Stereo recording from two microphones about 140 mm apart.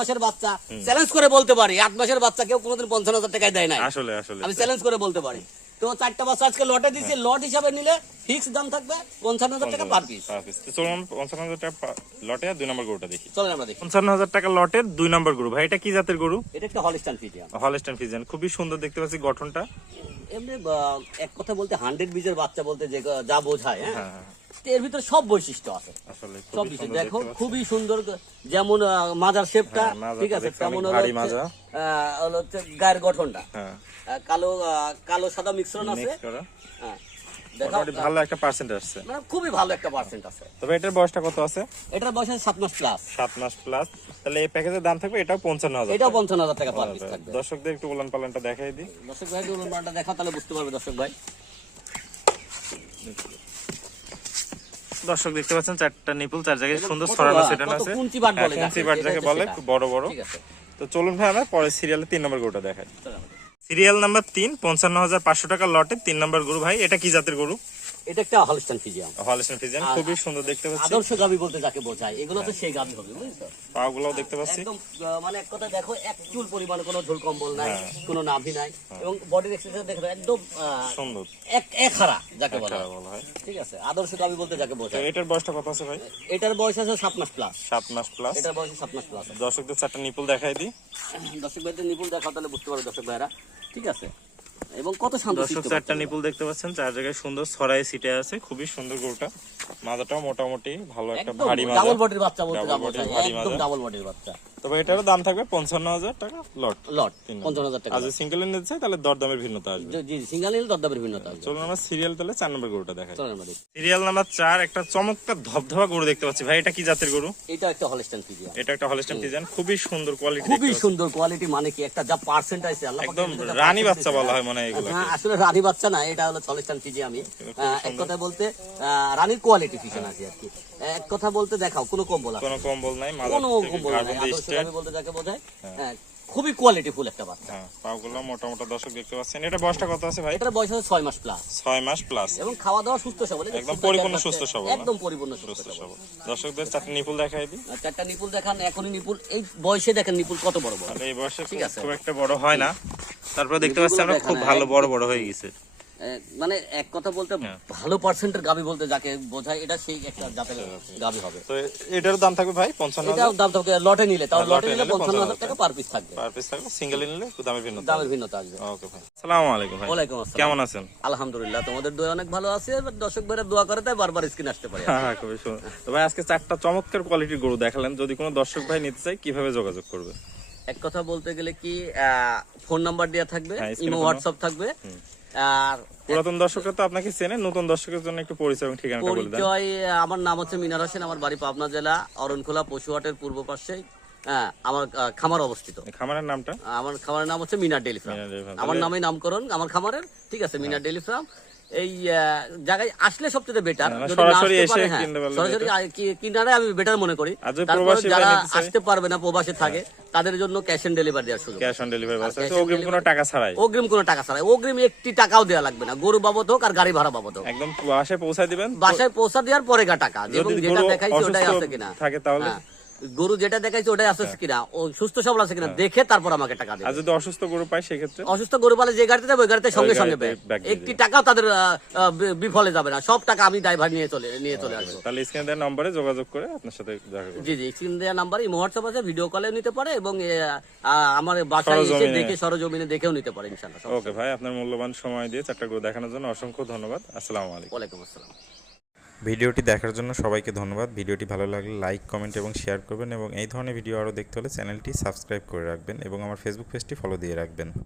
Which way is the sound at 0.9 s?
10° right (ahead or behind).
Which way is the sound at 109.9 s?
50° right (ahead or behind).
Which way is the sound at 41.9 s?
55° right (ahead or behind).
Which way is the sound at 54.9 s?
15° left (ahead or behind).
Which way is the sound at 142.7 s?
45° right (ahead or behind).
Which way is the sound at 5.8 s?
35° right (ahead or behind).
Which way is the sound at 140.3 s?
40° right (ahead or behind).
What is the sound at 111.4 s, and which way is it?
Speech, 25° left (ahead or behind).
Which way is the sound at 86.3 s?
70° right (ahead or behind).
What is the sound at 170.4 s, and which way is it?
Speech, centre (ahead or behind).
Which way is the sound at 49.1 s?
45° right (ahead or behind).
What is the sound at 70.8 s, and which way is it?
Speech, 55° right (ahead or behind).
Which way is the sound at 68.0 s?
50° right (ahead or behind).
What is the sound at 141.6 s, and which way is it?
Speech, centre (ahead or behind).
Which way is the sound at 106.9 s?
55° right (ahead or behind).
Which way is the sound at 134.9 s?
50° right (ahead or behind).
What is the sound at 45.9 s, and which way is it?
Speech, 55° right (ahead or behind).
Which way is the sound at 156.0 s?
25° right (ahead or behind).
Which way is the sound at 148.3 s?
40° right (ahead or behind).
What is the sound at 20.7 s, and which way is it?
Speech, 50° right (ahead or behind).